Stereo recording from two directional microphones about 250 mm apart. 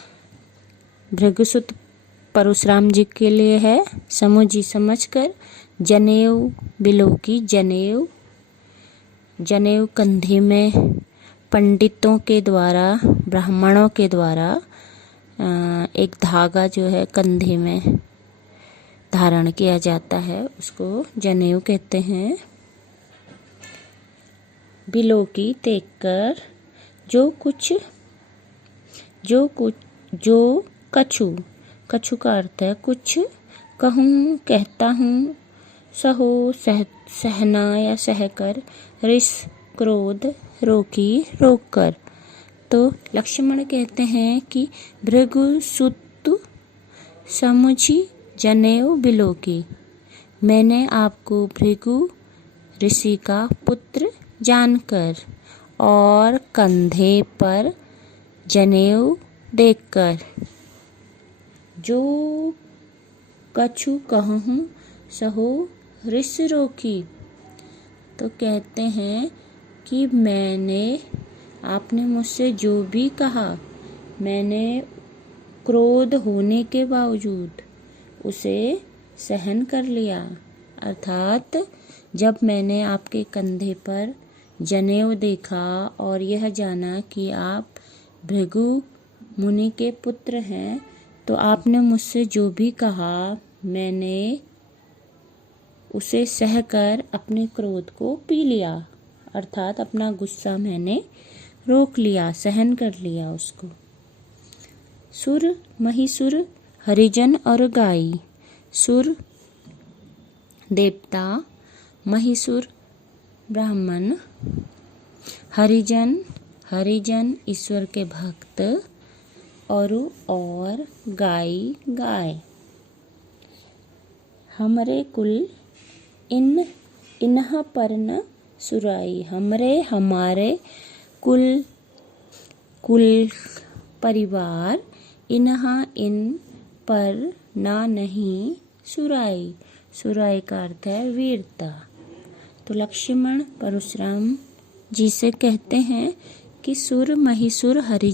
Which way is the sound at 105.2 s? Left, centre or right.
Left.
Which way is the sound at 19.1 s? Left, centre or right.
Left.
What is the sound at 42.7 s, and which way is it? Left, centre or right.
A woman's voice, left.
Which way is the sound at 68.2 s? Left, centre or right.
Left.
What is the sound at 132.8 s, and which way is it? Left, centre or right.
A woman's voice, left.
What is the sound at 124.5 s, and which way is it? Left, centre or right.
A woman's voice, centre.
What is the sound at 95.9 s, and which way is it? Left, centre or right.
Speech, left.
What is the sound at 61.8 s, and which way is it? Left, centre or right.
A woman's voice, left.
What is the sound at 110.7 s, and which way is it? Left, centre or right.
A woman's voice, left.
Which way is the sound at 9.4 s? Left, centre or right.
Left.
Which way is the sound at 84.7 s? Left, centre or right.
Left.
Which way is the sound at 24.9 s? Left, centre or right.
Left.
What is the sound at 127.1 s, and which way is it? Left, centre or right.
A woman's voice, centre.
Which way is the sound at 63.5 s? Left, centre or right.
Left.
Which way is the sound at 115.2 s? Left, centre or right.
Left.